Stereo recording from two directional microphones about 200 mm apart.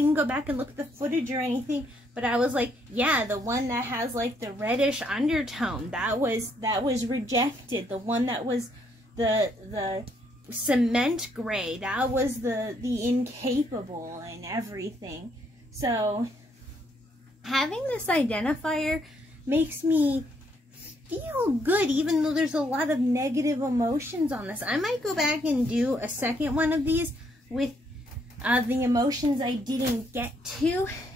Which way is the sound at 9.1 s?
15° right (ahead or behind).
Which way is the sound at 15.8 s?
15° right (ahead or behind).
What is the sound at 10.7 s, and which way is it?
A woman's voice, 5° right (ahead or behind).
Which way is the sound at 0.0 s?
10° right (ahead or behind).